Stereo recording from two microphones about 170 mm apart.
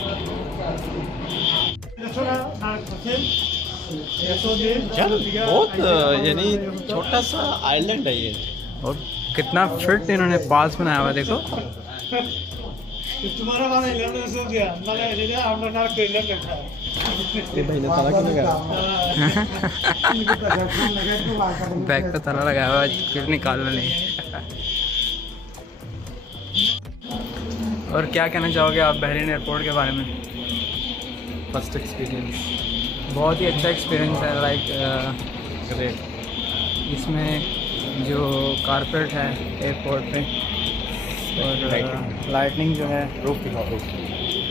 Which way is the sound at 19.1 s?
20° right (ahead or behind).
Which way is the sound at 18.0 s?
65° right (ahead or behind).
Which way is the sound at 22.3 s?
5° right (ahead or behind).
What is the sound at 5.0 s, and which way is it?
Speech, 45° right (ahead or behind).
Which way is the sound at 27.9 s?
5° left (ahead or behind).